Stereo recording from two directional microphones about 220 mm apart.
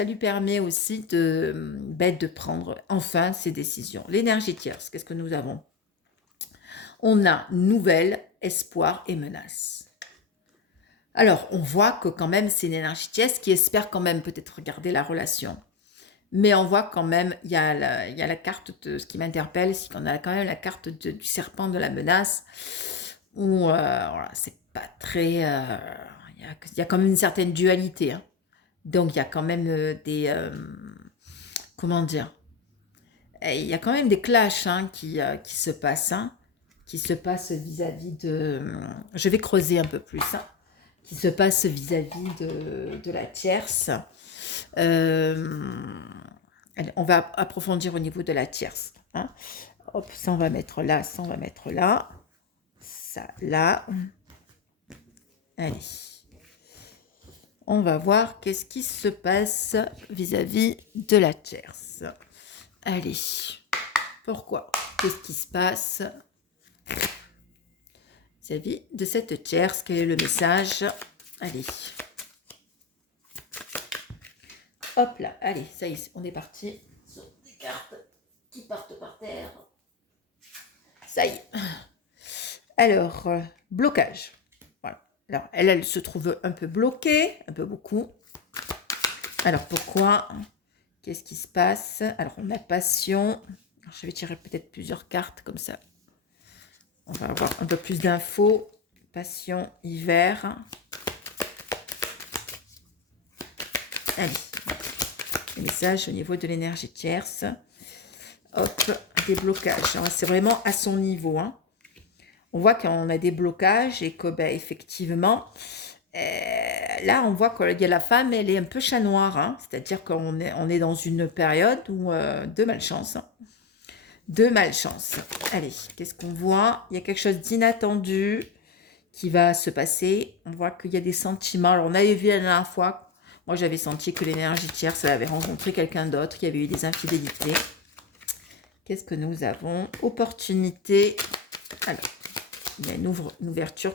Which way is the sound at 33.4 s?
55° left (ahead or behind).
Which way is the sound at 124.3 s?
50° left (ahead or behind).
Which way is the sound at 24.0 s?
50° left (ahead or behind).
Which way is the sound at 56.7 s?
45° left (ahead or behind).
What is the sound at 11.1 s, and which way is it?
Speech, 50° left (ahead or behind).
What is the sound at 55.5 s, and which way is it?
Speech, 50° left (ahead or behind).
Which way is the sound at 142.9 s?
50° left (ahead or behind).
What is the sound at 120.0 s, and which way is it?
Speech, 50° left (ahead or behind).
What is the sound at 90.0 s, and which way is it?
Speech, 50° left (ahead or behind).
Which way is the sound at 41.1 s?
45° left (ahead or behind).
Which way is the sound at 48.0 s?
50° left (ahead or behind).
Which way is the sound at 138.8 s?
45° left (ahead or behind).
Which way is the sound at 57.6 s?
50° left (ahead or behind).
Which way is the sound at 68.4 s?
55° left (ahead or behind).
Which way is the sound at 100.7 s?
15° left (ahead or behind).